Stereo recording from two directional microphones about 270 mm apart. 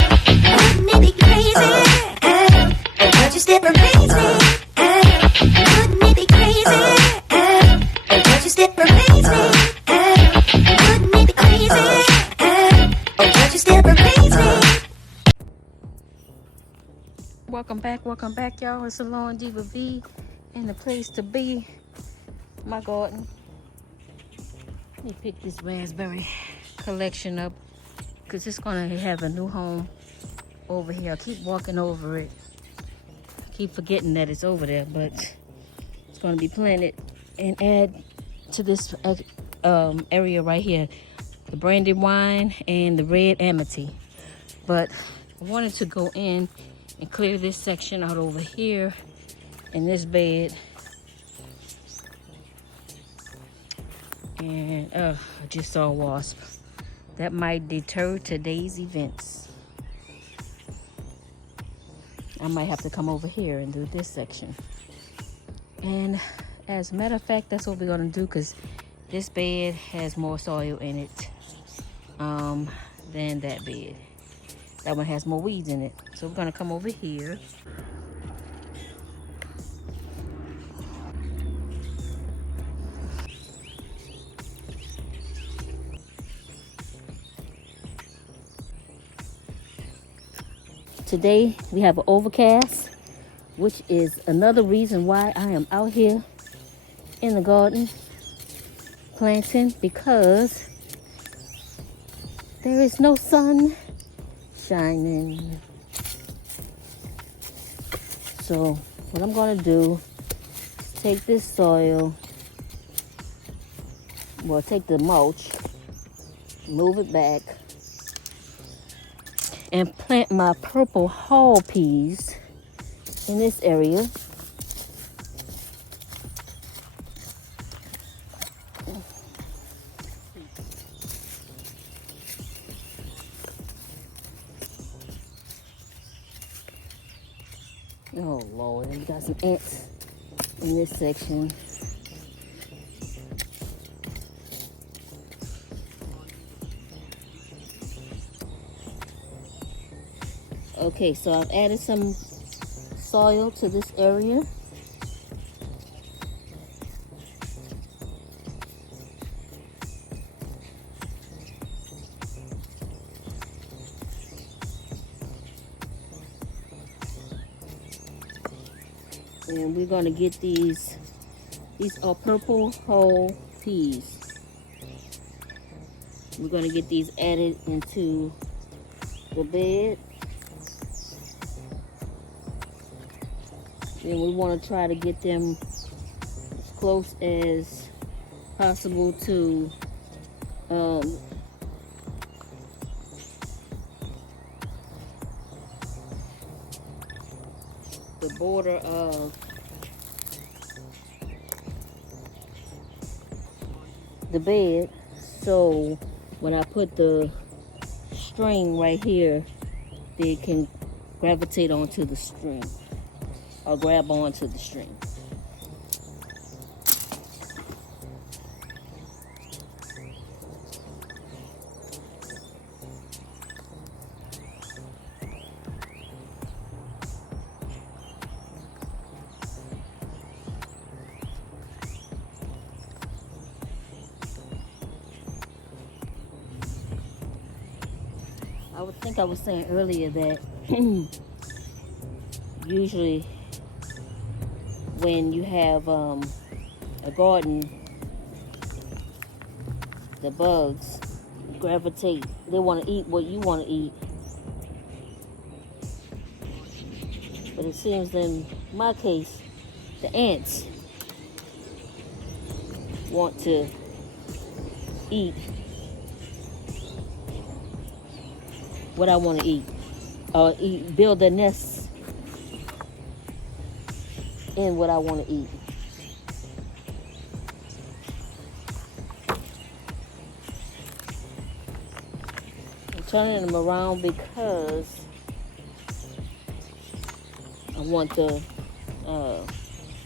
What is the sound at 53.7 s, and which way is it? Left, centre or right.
Music, left.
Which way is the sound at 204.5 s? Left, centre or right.
Centre.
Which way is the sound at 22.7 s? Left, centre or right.
Centre.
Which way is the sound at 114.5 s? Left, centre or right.
Left.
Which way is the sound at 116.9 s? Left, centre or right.
Left.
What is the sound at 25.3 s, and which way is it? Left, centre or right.
Speech, left.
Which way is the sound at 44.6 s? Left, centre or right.
Centre.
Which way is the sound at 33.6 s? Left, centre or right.
Centre.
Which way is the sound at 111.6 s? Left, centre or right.
Left.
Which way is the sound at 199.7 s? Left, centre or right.
Centre.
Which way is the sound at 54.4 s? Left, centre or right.
Left.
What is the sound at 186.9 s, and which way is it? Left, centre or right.
Speech, left.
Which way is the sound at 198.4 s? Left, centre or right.
Left.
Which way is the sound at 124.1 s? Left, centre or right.
Centre.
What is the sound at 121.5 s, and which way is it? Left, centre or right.
Speech, left.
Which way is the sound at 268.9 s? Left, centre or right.
Left.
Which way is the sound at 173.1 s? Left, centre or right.
Left.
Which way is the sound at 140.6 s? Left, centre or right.
Left.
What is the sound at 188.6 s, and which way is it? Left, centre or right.
Speech, left.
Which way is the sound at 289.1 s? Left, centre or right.
Left.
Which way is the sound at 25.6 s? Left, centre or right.
Centre.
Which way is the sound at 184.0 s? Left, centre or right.
Centre.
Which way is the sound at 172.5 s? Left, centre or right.
Left.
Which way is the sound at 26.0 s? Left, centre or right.
Centre.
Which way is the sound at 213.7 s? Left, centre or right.
Left.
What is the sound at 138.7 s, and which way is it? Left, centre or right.
Speech, left.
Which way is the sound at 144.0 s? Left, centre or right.
Centre.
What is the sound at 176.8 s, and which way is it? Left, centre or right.
Speech, left.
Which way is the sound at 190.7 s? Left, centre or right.
Left.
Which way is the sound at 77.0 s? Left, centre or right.
Centre.